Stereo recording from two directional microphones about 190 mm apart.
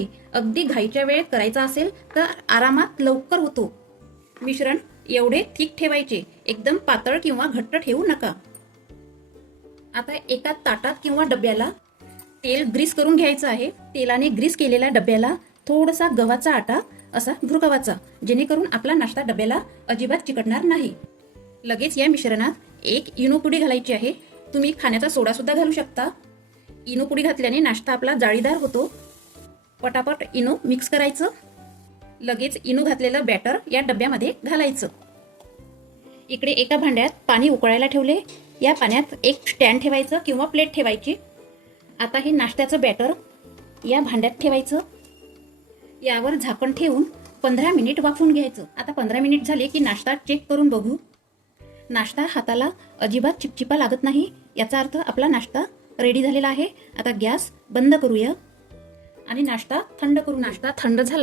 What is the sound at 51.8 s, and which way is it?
Speech, 45° right (ahead or behind).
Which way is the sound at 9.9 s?
50° right (ahead or behind).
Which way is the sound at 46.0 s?
45° right (ahead or behind).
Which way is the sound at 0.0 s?
50° right (ahead or behind).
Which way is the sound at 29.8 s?
50° right (ahead or behind).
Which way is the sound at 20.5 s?
45° right (ahead or behind).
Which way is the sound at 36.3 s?
40° right (ahead or behind).